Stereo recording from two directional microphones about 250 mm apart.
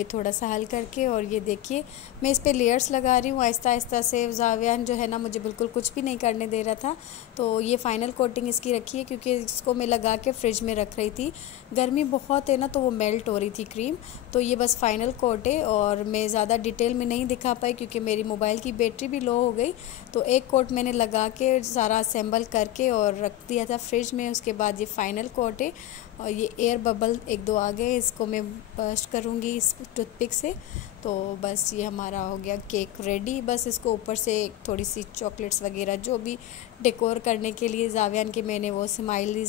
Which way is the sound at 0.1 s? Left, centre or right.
Left.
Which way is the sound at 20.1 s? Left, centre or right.
Left.